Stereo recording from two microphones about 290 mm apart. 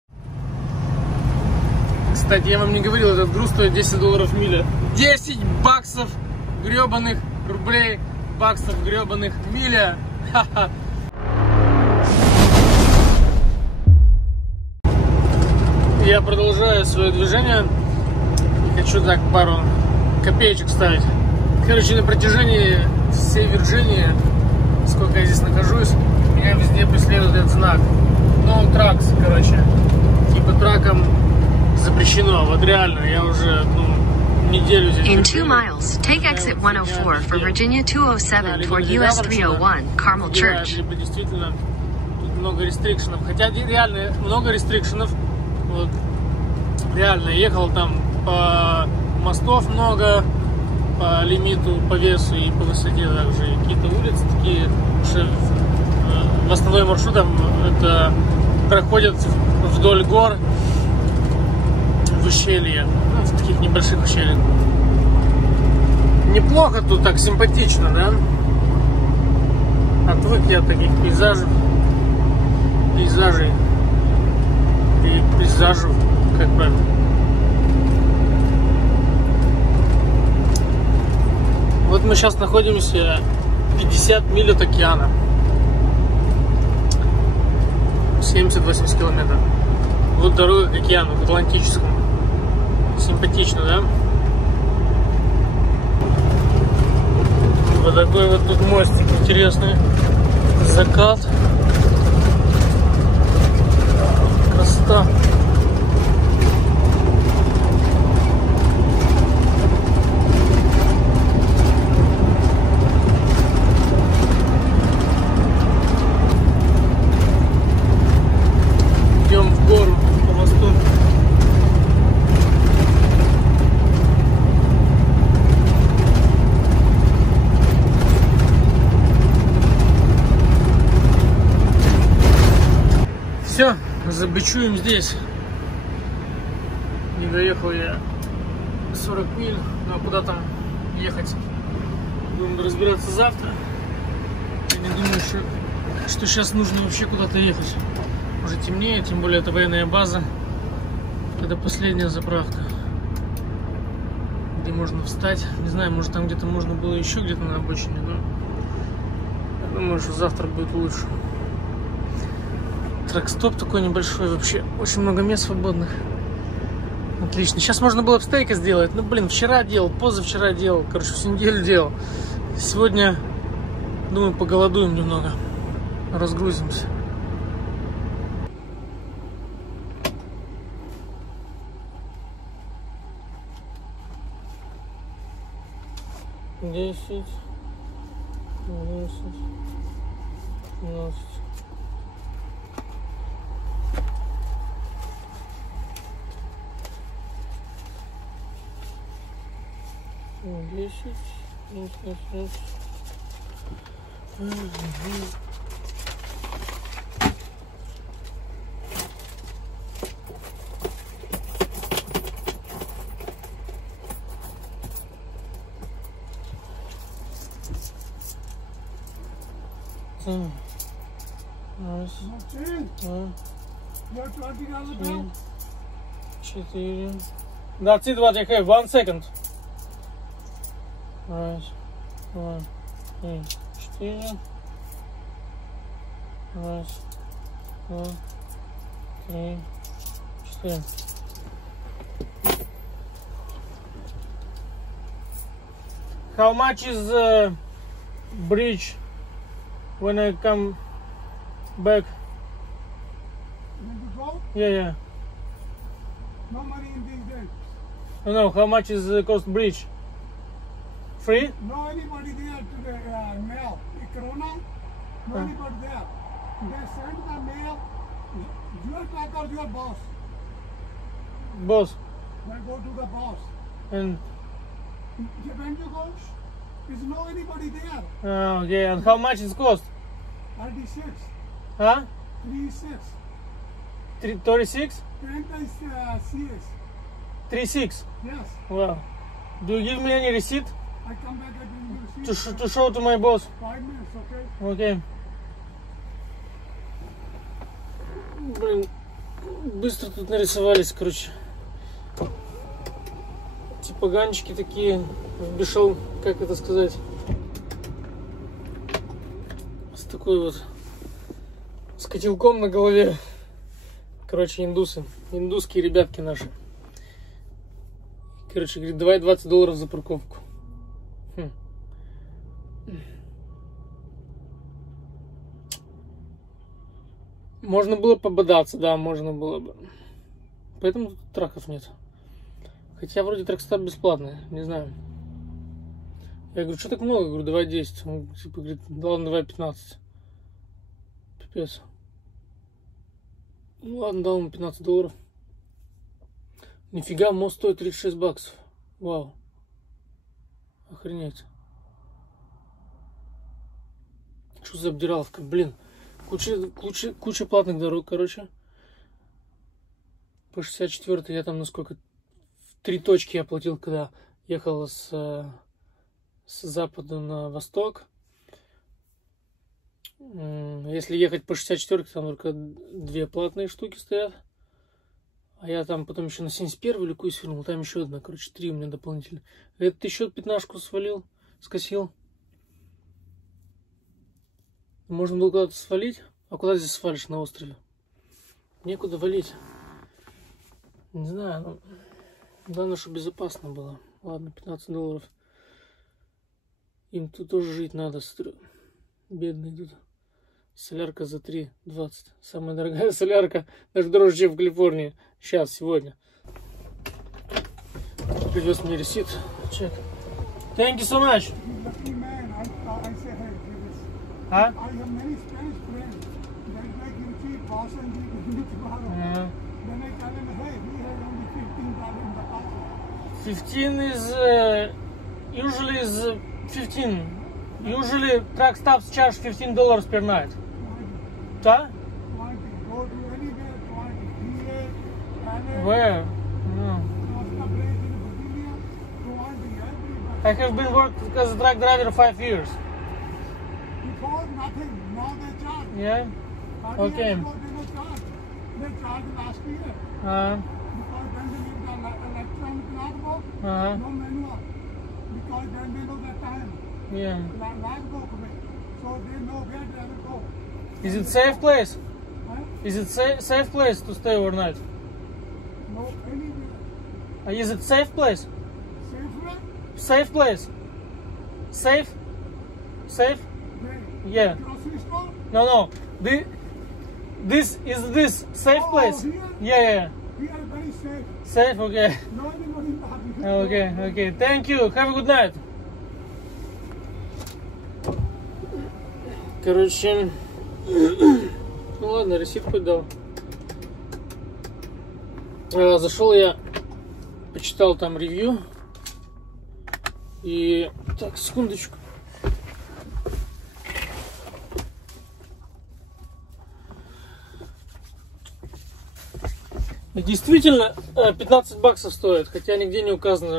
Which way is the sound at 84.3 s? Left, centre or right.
Centre.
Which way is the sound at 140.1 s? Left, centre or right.
Centre.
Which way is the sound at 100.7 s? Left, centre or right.
Centre.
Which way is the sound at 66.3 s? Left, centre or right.
Centre.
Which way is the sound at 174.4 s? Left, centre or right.
Centre.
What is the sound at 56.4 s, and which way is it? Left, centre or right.
Speech, centre.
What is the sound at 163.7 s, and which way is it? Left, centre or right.
Speech, centre.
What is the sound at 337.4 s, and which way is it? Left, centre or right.
Speech, centre.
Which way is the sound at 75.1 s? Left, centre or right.
Centre.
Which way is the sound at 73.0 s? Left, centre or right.
Centre.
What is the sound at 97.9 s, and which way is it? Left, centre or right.
Speech, centre.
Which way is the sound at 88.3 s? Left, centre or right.
Centre.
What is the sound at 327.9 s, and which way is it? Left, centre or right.
A woman's voice, centre.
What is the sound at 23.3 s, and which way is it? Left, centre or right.
Vehicle, centre.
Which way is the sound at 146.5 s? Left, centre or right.
Right.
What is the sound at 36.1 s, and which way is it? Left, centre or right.
Speech, centre.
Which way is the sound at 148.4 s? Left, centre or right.
Centre.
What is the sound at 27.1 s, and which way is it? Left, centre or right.
Vehicle, centre.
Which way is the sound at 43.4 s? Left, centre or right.
Centre.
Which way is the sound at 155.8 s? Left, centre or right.
Centre.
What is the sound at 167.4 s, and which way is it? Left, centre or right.
Speech, centre.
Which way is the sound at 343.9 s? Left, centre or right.
Centre.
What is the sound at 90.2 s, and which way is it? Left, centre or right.
Speech, centre.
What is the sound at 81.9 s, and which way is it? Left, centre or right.
Speech, right.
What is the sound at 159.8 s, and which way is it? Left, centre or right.
Speech, centre.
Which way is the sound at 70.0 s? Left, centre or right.
Centre.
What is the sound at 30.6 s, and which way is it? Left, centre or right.
Speech, centre.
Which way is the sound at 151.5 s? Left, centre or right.
Centre.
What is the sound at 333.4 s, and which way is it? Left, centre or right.
Speech, centre.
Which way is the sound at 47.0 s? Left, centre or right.
Centre.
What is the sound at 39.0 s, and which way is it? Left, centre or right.
Speech, centre.